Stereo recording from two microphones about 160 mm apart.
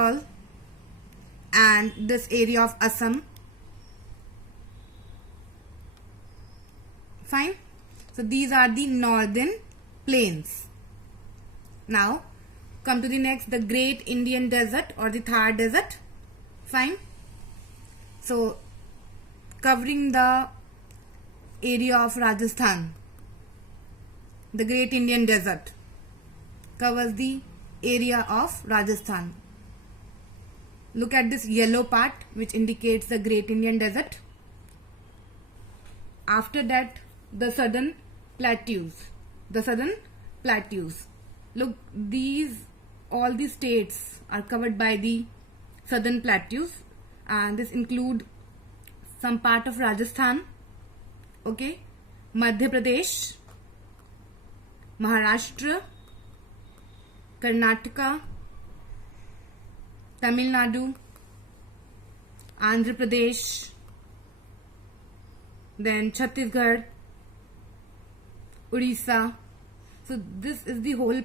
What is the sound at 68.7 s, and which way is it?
Speech, 90° right.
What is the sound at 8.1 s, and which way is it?
Speech, 70° right (ahead or behind).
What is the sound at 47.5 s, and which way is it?
Speech, 90° right.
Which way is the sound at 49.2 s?
90° right.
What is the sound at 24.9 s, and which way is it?
A woman's voice, 60° right (ahead or behind).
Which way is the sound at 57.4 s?
90° right.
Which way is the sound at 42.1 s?
90° right.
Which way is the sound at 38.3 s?
90° right.